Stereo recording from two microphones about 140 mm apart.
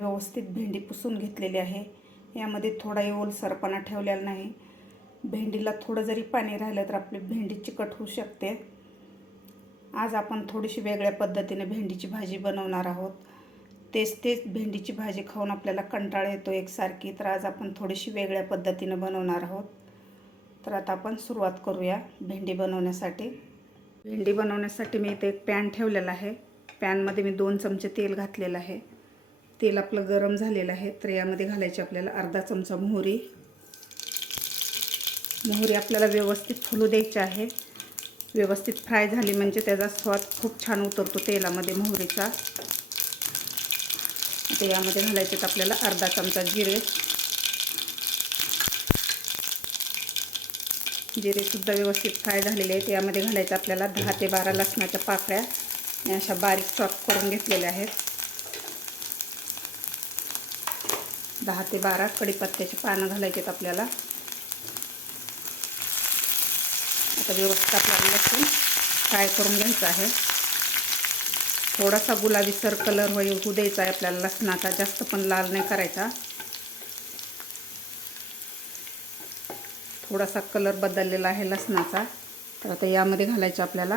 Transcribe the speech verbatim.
व्यवस्थित भेंडी पुसून घेतलेली आहे। यामध्ये थोडाही ओलसरपणा ठेवलेला नाही। भेंडीला थोडं जरी पाणी राहिलं तर आपली भेंडी चिकट होऊ शकते। आज आपण थोडीशी वेगळ्या पद्धतीने भेंडीची भाजी बनवणार आहोत। तेच तेच भेंडीची भाजी खाऊन आपल्याला कंटाळा येतो एकसारखी, तर आज आपण थोडीशी वेगळ्या पद्धतीने बनवणार आहोत। तर आता आपण सुरुवात करूया भेंडी बनवण्यासाठी। भेंडी बनवण्यासाठी मी इथे एक पॅन ठेवलेला आहे। पॅनमध्ये मी दोन चमचे तेल घातलेलं आहे। तेल आपलं गरम झालेलं आहे, तर यामध्ये घालायची आपल्याला अर्धा चमचा मोहरी। मोहरी आपल्याला व्यवस्थित फुलू द्यायची आहे। व्यवस्थित फ्राय झाली म्हणजे त्याचा स्वाद खूप छान उतरतो तेलामध्ये मोहरीचा। आता यामध्ये घालायचे आपल्याला अर्धा चमचा जिरे। जिरेसुद्धा व्यवस्थित फ्राय झालेले आहेत। यामध्ये घालायचं आपल्याला दहा ते बारा लसणाच्या पाकळ्या या अशा बारीक चॉप करून घेतलेल्या आहेत। दहा ते बारा कढीपत्त्याची पानं घालायचे आपल्याला। आता व्यवस्थित आपल्याला लसूण फ्राय करून घ्यायचं आहे। थोडासा गुलाबीसर कलर होऊ द्यायचा आहे आपल्याला लसणाचा, जास्त पण लाल नाही करायचा। थोडासा कलर बदललेला आहे लसणाचा। तर आता यामध्ये घालायचं आपल्याला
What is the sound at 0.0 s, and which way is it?
A woman's voice, 15° left (ahead or behind).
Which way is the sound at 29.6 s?
45° right (ahead or behind).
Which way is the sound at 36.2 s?
15° left (ahead or behind).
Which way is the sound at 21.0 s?
5° left (ahead or behind).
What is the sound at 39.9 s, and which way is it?
Speech, 15° left (ahead or behind).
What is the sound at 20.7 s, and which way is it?
A woman's voice, 10° left (ahead or behind).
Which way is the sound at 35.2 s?
20° left (ahead or behind).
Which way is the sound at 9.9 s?
10° left (ahead or behind).